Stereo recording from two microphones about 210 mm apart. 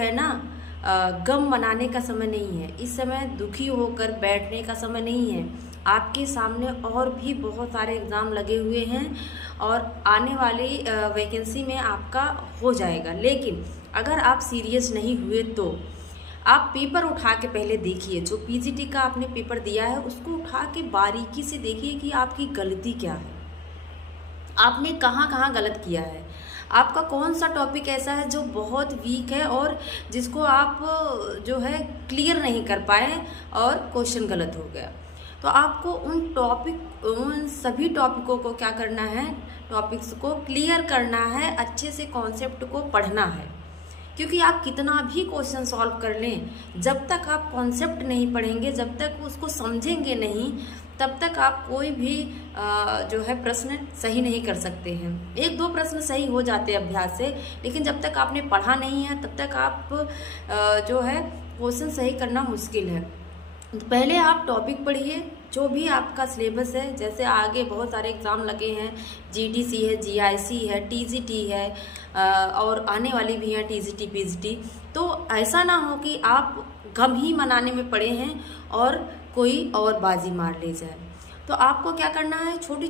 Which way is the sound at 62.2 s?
15° right (ahead or behind).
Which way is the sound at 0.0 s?
10° right (ahead or behind).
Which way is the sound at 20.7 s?
10° right (ahead or behind).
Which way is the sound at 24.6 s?
15° right (ahead or behind).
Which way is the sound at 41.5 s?
10° right (ahead or behind).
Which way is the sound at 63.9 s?
10° right (ahead or behind).